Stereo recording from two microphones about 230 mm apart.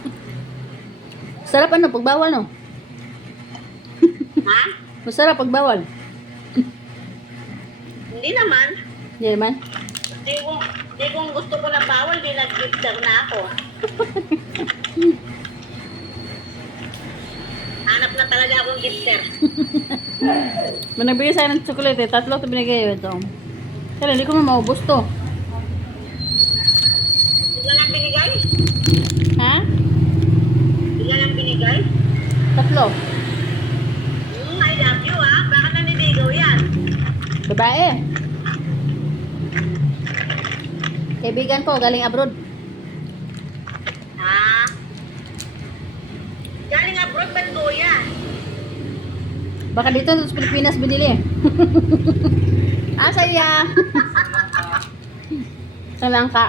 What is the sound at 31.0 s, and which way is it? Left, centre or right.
Vehicle, right.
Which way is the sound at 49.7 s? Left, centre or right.
Centre.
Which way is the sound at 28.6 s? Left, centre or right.
Centre.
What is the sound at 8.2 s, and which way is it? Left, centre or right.
Speech, right.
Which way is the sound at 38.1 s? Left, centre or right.
Centre.